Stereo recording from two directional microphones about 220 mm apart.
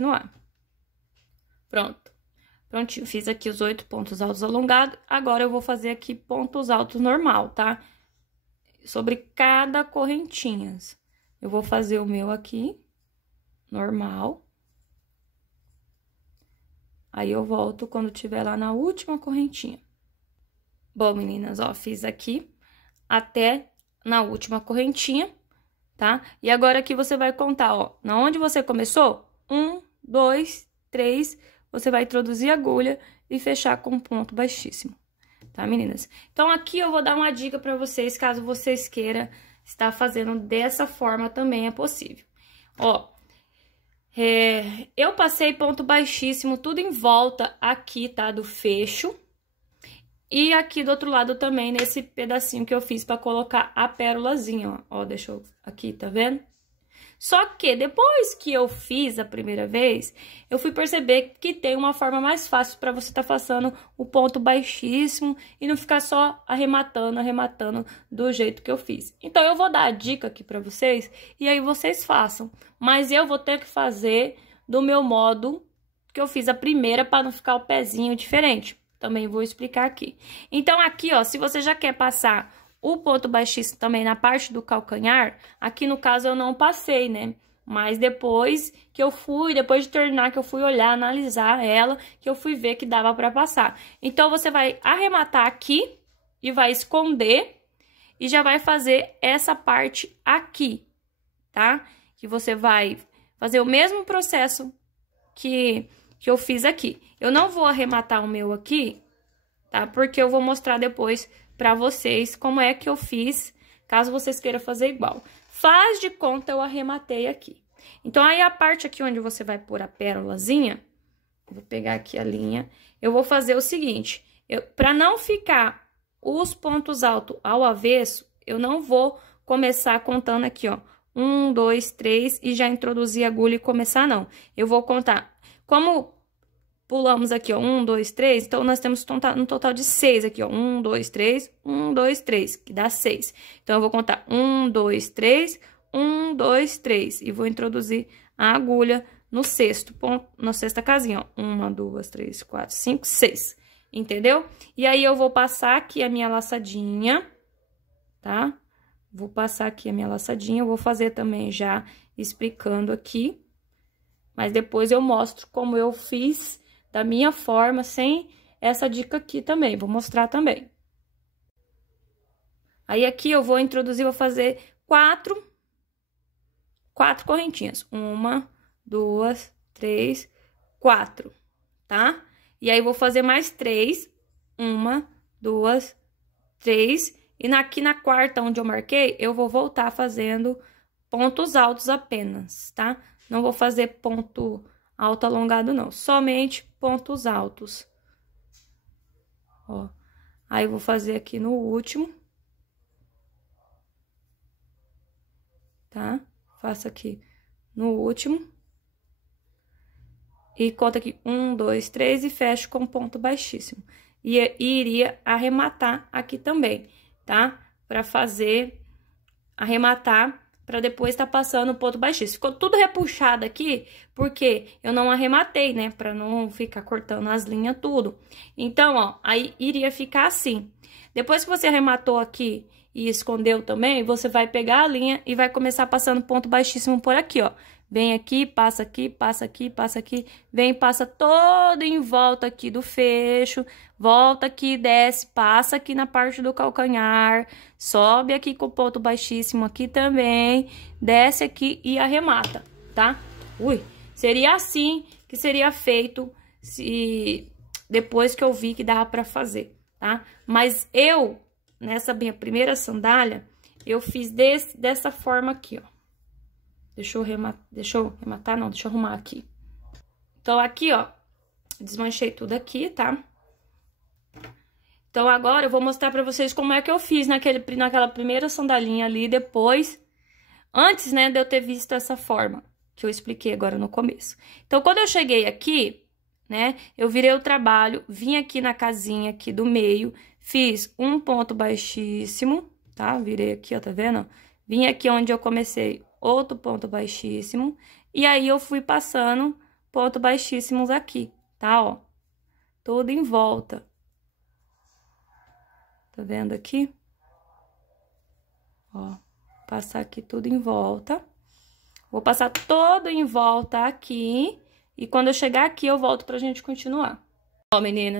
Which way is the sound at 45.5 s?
35° right (ahead or behind).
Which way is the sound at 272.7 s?
35° right (ahead or behind).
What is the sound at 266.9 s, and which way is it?
Speech, 30° right (ahead or behind).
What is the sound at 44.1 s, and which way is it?
Speech, 30° right (ahead or behind).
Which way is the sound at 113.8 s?
30° right (ahead or behind).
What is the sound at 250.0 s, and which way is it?
A woman's voice, 40° right (ahead or behind).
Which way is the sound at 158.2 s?
25° right (ahead or behind).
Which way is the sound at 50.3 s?
35° right (ahead or behind).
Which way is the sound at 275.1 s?
35° right (ahead or behind).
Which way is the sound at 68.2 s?
25° right (ahead or behind).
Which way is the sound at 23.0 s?
35° right (ahead or behind).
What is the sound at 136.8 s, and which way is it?
Speech, 35° right (ahead or behind).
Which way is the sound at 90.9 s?
30° right (ahead or behind).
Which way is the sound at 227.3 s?
35° right (ahead or behind).